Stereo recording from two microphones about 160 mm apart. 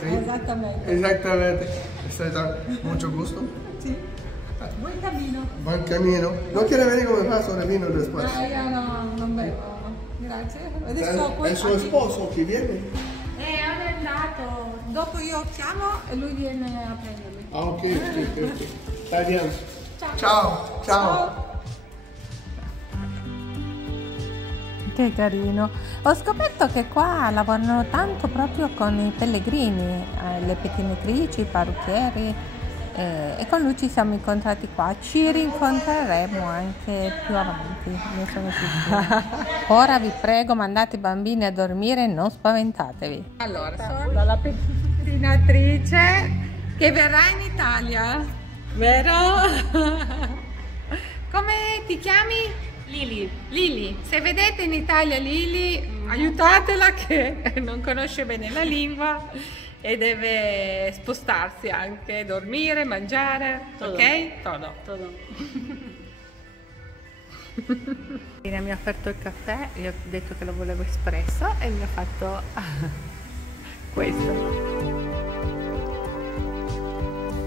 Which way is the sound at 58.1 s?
40° left (ahead or behind).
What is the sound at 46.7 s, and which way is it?
A woman's voice, 30° left (ahead or behind).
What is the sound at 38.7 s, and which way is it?
Speech, 20° right (ahead or behind).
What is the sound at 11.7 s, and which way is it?
A man's voice, 50° left (ahead or behind).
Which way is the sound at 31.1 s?
15° left (ahead or behind).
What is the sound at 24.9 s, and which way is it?
A woman's voice, 20° left (ahead or behind).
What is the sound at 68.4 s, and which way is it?
Speech, 10° right (ahead or behind).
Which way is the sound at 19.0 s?
45° left (ahead or behind).